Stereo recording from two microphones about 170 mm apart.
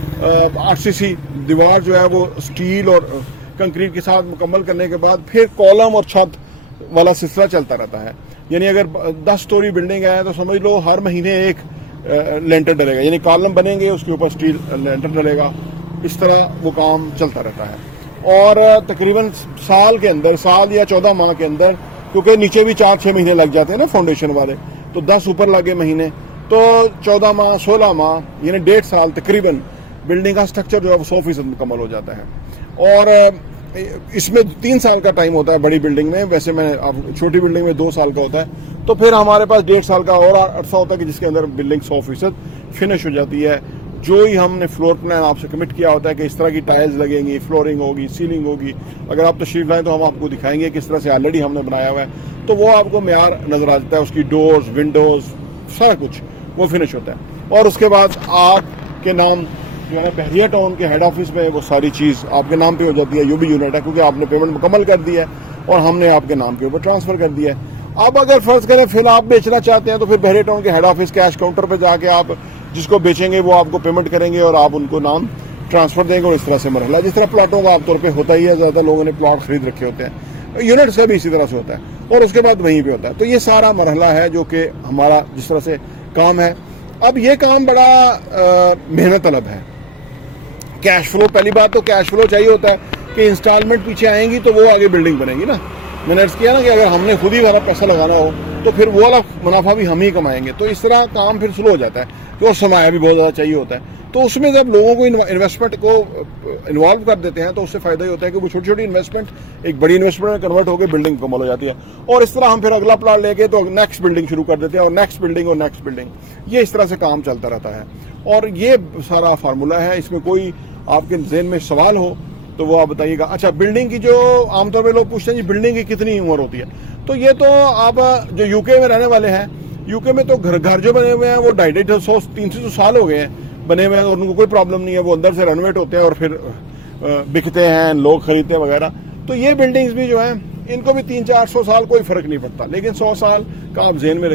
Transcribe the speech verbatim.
RCC दीवार जो है वो स्टील और कंक्रीट के साथ मुकम्मल करने के बाद फिर कॉलम और छत वाला सिलसिला चलता रहता है। यानी अगर दस स्टोरी बिल्डिंग है तो समझ लो हर महीने एक लेंटर डलेगा, यानी कॉलम बनेंगे उसके ऊपर स्टील लेंटर डलेगा, इस तरह वो काम चलता रहता है। और तकरीबन साल के अंदर, साल या चौदह माह के अंदर, क्योंकि नीचे भी चार छः महीने लग जाते हैं ना फाउंडेशन वाले, तो दस ऊपर लगे महीने, तो चौदह माह सोलह माह यानी डेढ़ साल तकरीबन बिल्डिंग का स्ट्रक्चर जो है वो सौ फीसद मुकम्मल हो जाता है। और इसमें तीन साल का टाइम होता है बड़ी बिल्डिंग में, वैसे मैं अब छोटी बिल्डिंग में दो साल का होता है, तो फिर हमारे पास डेढ़ साल का और अरसा होता है कि जिसके अंदर बिल्डिंग सौ फीसद फिनिश हो जाती है। जो ही हमने फ्लोर प्लान आपसे कमिट किया होता है कि इस तरह की टाइल्स लगेंगी, फ्लोरिंग होगी, सीलिंग होगी, अगर आप तशरीफ लाएं तो हम आपको दिखाएंगे किस तरह से ऑलरेडी हमने बनाया हुआ है, तो वो आपको म्यार नजर आ जाता है, उसकी डोर्स, विंडोज, सारा कुछ वो फिनिश होता है। और उसके बाद आपके नाम जो है बहरिया टाउन के हेड ऑफिस में वो सारी चीज़ आपके नाम पे हो जाती है, यूबी यूनिट है, क्योंकि आपने पेमेंट मुकम्मल कर दी है और हमने आपके नाम के ऊपर ट्रांसफर कर दिया है। अब अगर फर्ज करें फिर आप बेचना चाहते हैं तो फिर बहरिया टाउन के हेड ऑफिस कैश काउंटर पे जाके आप जिसको बेचेंगे वो आपको पेमेंट करेंगे और आप उनको नाम ट्रांसफर देंगे, और इस तरह से मरहला, जिस तरह प्लाटों का आमतौर पर होता ही है, ज़्यादा लोगों ने प्लॉट खरीद रखे होते हैं, यूनिट्स का भी इसी तरह से होता है और उसके बाद वहीं पर होता है। तो ये सारा मरहला है जो कि हमारा जिस तरह से काम है। अब ये काम बड़ा मेहनत तलब है। कैश फ्लो, पहली बात तो कैश फ्लो चाहिए होता है कि इंस्टॉलमेंट पीछे आएंगी तो वो आगे बिल्डिंग बनेगी ना। मैंने अर्ज़ किया ना कि अगर हमने खुद ही वाला पैसा लगाना हो तो फिर वो वाला मुनाफा भी हम ही कमाएंगे, तो इस तरह काम फिर स्लो हो जाता है, तो समय भी बहुत ज़्यादा चाहिए होता है। तो उसमें जब लोगों को इन्वेस्टमेंट को इन्वॉल्व कर देते हैं तो उससे फ़ायदा ही होता है कि वो छोटी छोटी इन्वेस्टमेंट एक बड़ी इन्वेस्टमेंट में कन्वर्ट होकर बिल्डिंग मुकम्मल हो जाती है, और इस तरह हम फिर अगला प्लाट लेके तो नेक्स्ट बिल्डिंग शुरू कर देते हैं, और नेक्स्ट बिल्डिंग और नेक्स्ट बिल्डिंग, ये इस तरह से काम चलता रहता है। और ये सारा फार्मूला है। इसमें कोई आपके ज़हन में सवाल हो तो वो आप बताइएगा। अच्छा, बिल्डिंग की जो आमतौर पर लोग पूछते हैं जी बिल्डिंग की कितनी उम्र होती है, तो ये तो आप जो यूके में रहने वाले हैं, यूके में तो घर घर जो बने हुए हैं वो ढाई ढाई सौ तीन सौ साल हो गए हैं बने हुए हैं, और उनको कोई प्रॉब्लम नहीं है, वो अंदर से रेनोवेट होते हैं और फिर बिकते हैं, लोग खरीदते हैं वगैरह। तो ये बिल्डिंग्स भी जो हैं इनको भी तीन चार सौ साल कोई फर्क नहीं पड़ता, लेकिन सौ साल का आप ज़हन में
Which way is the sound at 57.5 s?
50° right (ahead or behind).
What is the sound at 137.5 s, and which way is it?
Speech, 25° right (ahead or behind).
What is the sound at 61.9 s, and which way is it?
A man's voice, 55° right (ahead or behind).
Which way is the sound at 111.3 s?
40° right (ahead or behind).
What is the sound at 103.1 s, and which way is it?
Speech, 70° right (ahead or behind).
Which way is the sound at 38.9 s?
40° right (ahead or behind).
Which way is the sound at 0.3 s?
65° right (ahead or behind).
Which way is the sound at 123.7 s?
55° right (ahead or behind).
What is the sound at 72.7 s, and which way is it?
A man's voice, 45° right (ahead or behind).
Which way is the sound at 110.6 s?
65° right (ahead or behind).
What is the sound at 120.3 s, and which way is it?
A man's voice, 45° right (ahead or behind).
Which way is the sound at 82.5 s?
70° right (ahead or behind).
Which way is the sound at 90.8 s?
55° right (ahead or behind).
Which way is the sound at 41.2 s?
60° right (ahead or behind).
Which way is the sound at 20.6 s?
55° right (ahead or behind).